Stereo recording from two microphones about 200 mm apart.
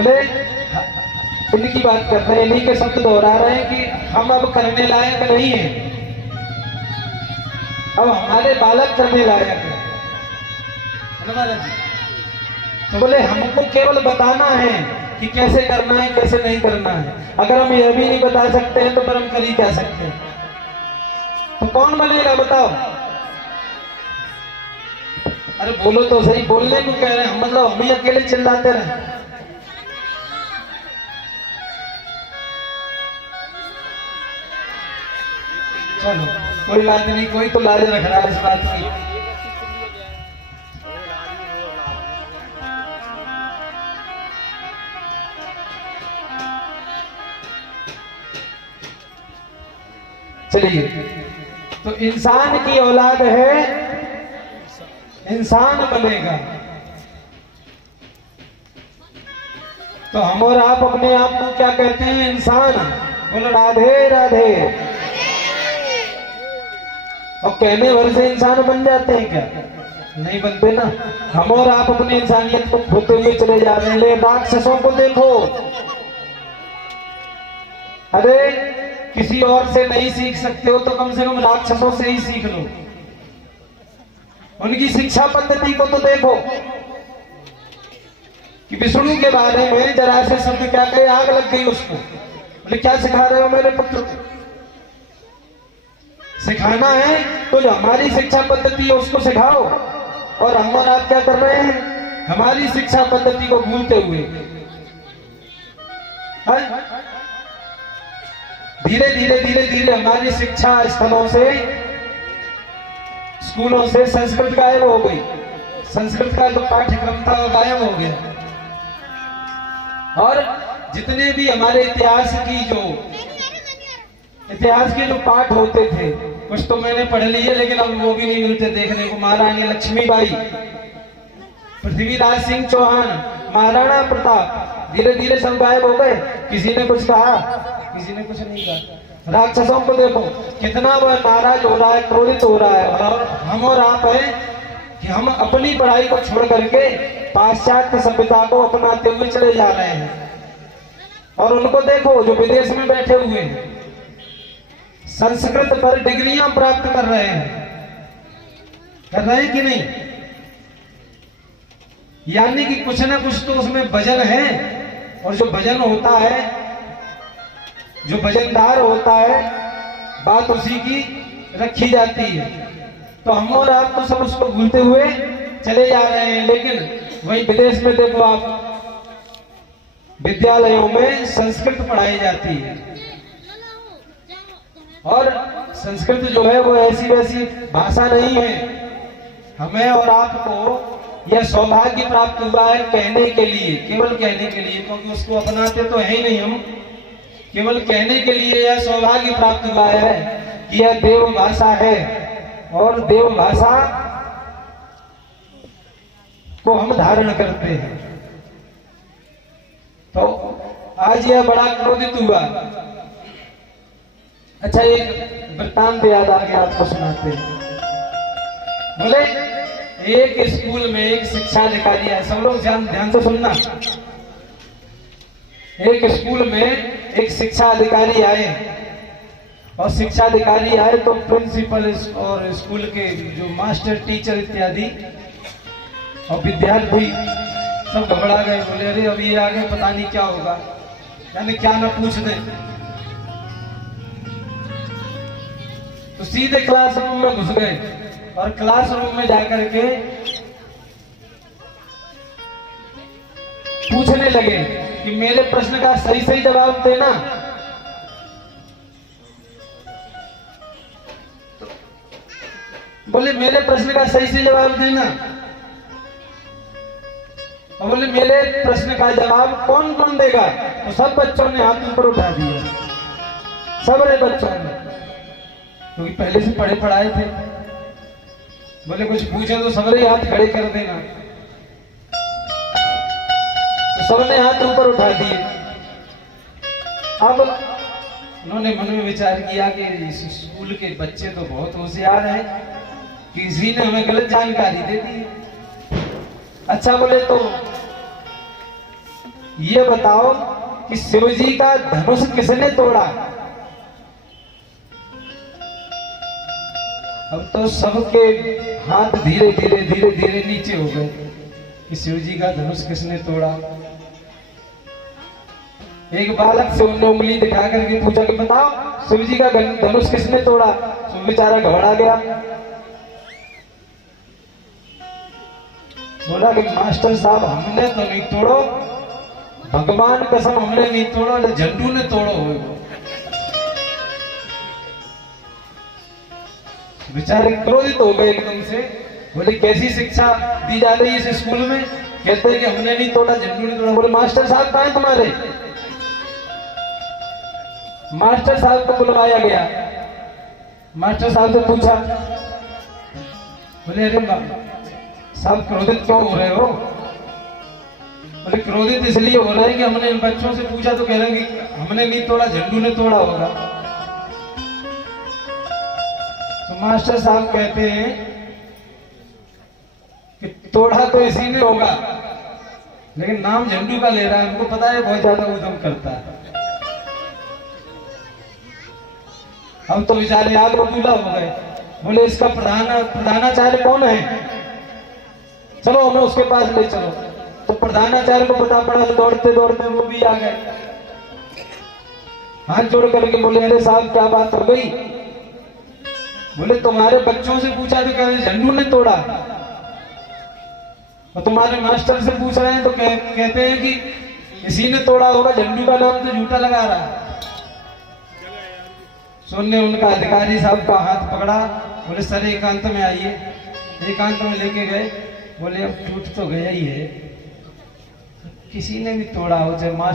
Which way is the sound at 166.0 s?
45° left (ahead or behind).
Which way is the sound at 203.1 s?
40° left (ahead or behind).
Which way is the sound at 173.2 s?
40° left (ahead or behind).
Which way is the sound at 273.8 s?
40° left (ahead or behind).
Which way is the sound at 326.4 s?
45° left (ahead or behind).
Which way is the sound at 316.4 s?
45° left (ahead or behind).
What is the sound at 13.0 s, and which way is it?
A man's voice, 45° left (ahead or behind).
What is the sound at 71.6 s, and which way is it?
A man's voice, 40° left (ahead or behind).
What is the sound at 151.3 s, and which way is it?
A man's voice, 35° left (ahead or behind).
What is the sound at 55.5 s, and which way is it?
A woman's voice, 40° left (ahead or behind).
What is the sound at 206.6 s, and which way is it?
A man's voice, 40° left (ahead or behind).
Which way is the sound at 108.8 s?
35° left (ahead or behind).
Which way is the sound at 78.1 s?
40° left (ahead or behind).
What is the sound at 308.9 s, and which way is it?
A man's voice, 40° left (ahead or behind).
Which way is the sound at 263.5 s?
40° left (ahead or behind).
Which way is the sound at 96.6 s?
45° left (ahead or behind).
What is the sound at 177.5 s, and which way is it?
Music, 40° left (ahead or behind).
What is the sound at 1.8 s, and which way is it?
A man's voice, 35° left (ahead or behind).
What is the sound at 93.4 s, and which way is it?
A man's voice, 40° left (ahead or behind).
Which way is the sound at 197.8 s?
45° left (ahead or behind).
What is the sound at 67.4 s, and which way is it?
A woman's voice, 40° left (ahead or behind).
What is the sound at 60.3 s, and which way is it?
A woman's voice, 40° left (ahead or behind).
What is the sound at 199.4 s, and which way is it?
A man's voice, 35° left (ahead or behind).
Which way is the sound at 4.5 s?
50° left (ahead or behind).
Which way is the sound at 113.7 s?
40° left (ahead or behind).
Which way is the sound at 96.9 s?
35° left (ahead or behind).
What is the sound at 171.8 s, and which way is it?
A man's voice, 35° left (ahead or behind).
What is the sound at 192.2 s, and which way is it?
A man's voice, 40° left (ahead or behind).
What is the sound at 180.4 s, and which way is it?
A man's voice, 40° left (ahead or behind).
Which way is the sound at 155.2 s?
40° left (ahead or behind).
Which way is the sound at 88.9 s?
45° left (ahead or behind).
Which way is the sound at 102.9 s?
40° left (ahead or behind).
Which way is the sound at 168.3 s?
45° left (ahead or behind).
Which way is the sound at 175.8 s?
50° left (ahead or behind).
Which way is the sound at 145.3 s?
35° left (ahead or behind).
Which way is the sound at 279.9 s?
40° left (ahead or behind).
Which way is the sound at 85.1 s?
40° left (ahead or behind).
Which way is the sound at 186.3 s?
40° left (ahead or behind).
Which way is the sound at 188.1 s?
45° left (ahead or behind).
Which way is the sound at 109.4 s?
45° left (ahead or behind).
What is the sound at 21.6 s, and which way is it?
A man's voice, 40° left (ahead or behind).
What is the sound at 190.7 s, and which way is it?
A man's voice, 40° left (ahead or behind).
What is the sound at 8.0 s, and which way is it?
A man's voice, 45° left (ahead or behind).